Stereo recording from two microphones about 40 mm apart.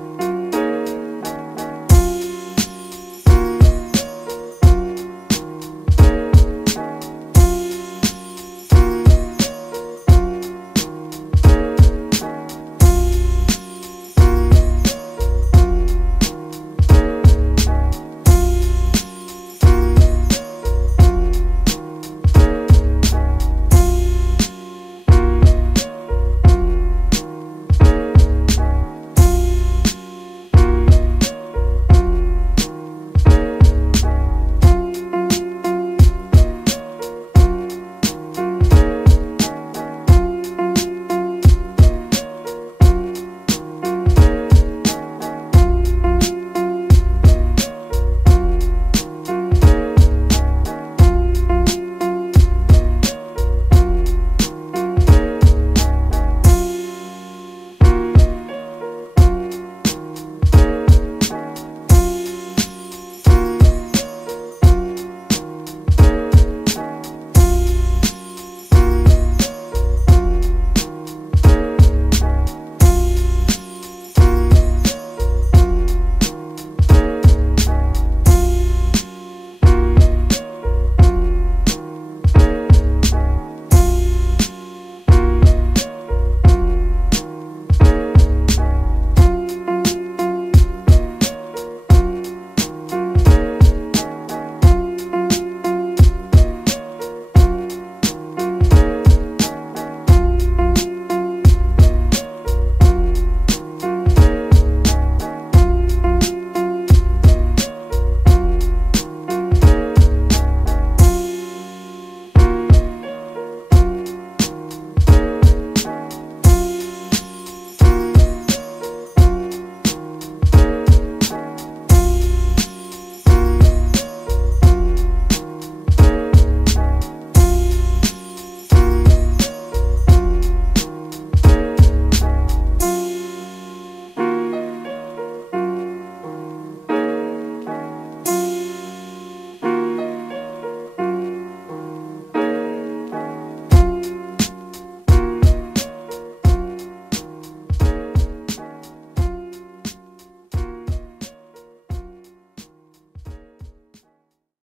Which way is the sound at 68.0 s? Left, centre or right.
Left.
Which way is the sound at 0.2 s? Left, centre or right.
Centre.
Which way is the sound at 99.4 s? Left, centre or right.
Left.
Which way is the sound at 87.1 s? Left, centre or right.
Left.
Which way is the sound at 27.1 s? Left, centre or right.
Left.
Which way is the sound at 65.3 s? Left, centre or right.
Left.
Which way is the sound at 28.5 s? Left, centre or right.
Left.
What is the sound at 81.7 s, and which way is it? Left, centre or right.
Music, left.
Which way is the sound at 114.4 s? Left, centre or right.
Left.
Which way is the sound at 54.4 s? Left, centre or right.
Left.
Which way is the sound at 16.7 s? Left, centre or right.
Centre.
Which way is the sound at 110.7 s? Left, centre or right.
Centre.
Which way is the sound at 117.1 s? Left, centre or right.
Left.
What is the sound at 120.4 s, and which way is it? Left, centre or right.
Music, centre.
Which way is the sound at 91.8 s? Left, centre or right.
Centre.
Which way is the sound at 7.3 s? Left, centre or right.
Centre.